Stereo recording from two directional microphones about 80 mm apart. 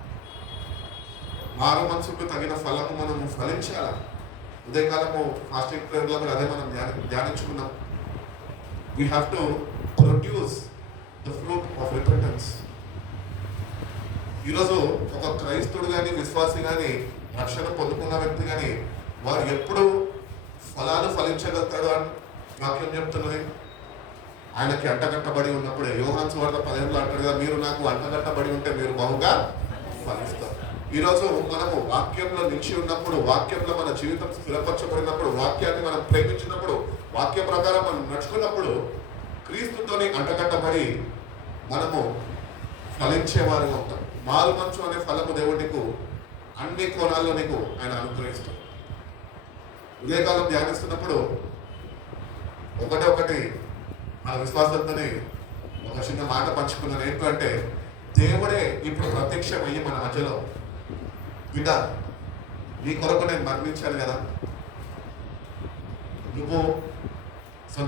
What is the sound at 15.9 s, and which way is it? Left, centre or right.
A man's voice, left.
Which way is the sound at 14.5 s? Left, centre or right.
Left.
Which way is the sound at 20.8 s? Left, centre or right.
Left.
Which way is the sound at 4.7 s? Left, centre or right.
Left.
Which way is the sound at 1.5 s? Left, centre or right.
Left.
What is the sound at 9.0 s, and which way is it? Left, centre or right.
A man's voice, left.